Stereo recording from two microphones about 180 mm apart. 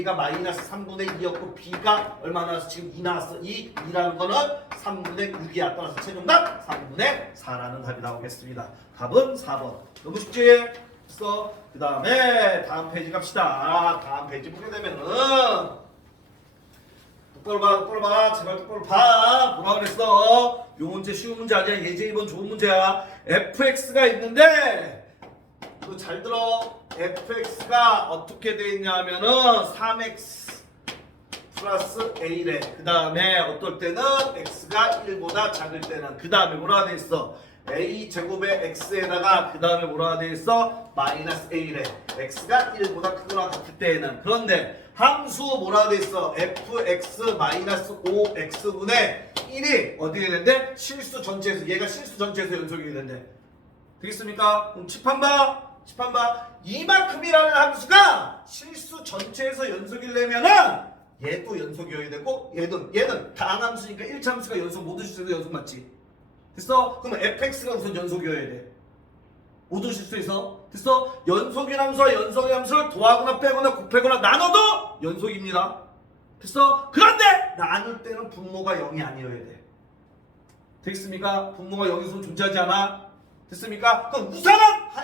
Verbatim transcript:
A가 마이너스 삼분의 이였고 B가 얼마 나왔어? 지금 이 나왔어. 이, 이라는 거는 삼분의 육이야. 따라서 최종답 삼분의 사라는 답이 나오겠습니다. 답은 사 번. 너무 쉽지? 됐어? 그 다음에 다음 페이지 갑시다. 다음 페이지 보게 되면은 똑바로 봐, 똑바로 봐. 제발 똑바로 봐. 뭐라 그랬어? 요 문제 쉬운 문제 아니야. 예제 이 번 좋은 문제야. 에프엑스가 있는데 이거 잘 들어. 에프엑스가 어떻게 돼 있냐 하면은 삼 엑스 플러스 A래. 그 다음에 어떨 때는 X가 일보다 작을 때는 그 다음에 뭐라 돼 있어? A 제곱의 X에다가 그 다음에 뭐라 돼 있어? 마이너스 A래. X가 일보다 크거나 같을 때에는. 그런데 함수 뭐라 돼 있어? 에프엑스 마이너스 오 엑스분의 일이 어떻게 되는데? 실수 전체에서 얘가 실수 전체에서 연속이 되는데 되겠습니까? 그럼 칠판 봐. 칠판 봐. 이만큼이라는 함수가 실수 전체에서 연속이려면은 얘도 연속이어야 되고 얘도 얘는 다항함수니까 일 차 함수가 연속 모든 실수에서 연속 맞지? 됐어? 그러면 에프엑스가 우선 연속이어야 돼. 모든 실수에서. 됐어? 연속인 함수와 연속인 함수를 더하거나 빼거나 곱하거나 나눠도 연속입니다. 됐어? 그런데 나눌 때는 분모가 영이 아니어야 돼. 되겠습니까? 분모가 영에서 존재하지 않아? 됐습니까? 그럼 우선은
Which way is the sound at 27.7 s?
Centre (ahead or behind).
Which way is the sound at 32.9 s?
5° left (ahead or behind).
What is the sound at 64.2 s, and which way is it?
A man's voice, 15° left (ahead or behind).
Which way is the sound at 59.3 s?
15° left (ahead or behind).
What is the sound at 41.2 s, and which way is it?
Speech, 5° right (ahead or behind).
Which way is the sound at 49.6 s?
15° left (ahead or behind).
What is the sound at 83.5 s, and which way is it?
A man's voice, 15° left (ahead or behind).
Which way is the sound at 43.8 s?
10° left (ahead or behind).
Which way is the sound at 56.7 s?
5° left (ahead or behind).